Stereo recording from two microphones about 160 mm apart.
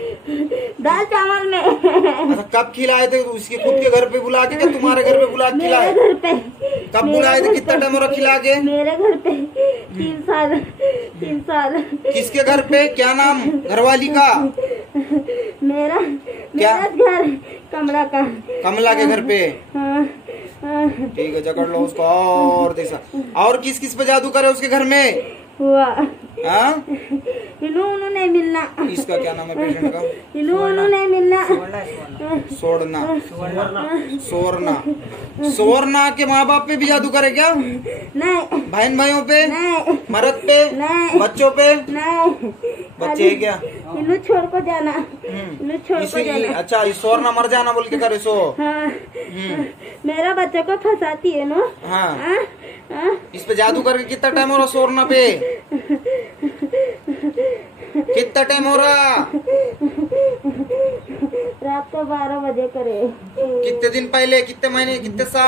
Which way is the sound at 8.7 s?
15° left (ahead or behind).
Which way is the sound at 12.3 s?
70° left (ahead or behind).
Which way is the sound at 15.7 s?
20° left (ahead or behind).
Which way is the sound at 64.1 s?
85° left.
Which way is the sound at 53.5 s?
60° left (ahead or behind).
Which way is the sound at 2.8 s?
55° left (ahead or behind).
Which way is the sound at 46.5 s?
45° left (ahead or behind).